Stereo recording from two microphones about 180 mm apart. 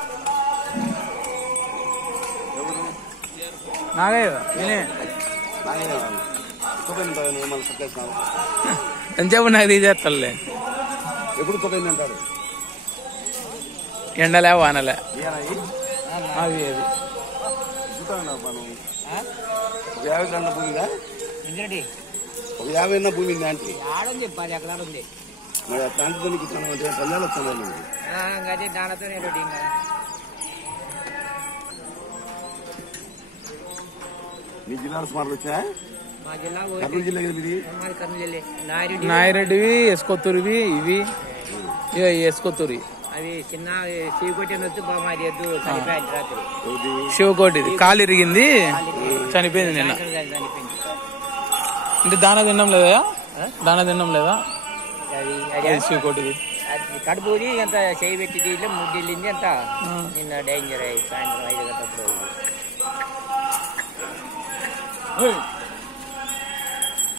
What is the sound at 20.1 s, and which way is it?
A man's voice, 30° left (ahead or behind).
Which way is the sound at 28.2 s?
55° right (ahead or behind).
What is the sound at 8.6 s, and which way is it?
A man's voice, 20° left (ahead or behind).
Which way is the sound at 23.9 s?
25° right (ahead or behind).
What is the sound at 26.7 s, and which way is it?
Speech, 50° left (ahead or behind).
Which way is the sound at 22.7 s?
55° left (ahead or behind).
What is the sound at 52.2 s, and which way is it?
Speech, 20° right (ahead or behind).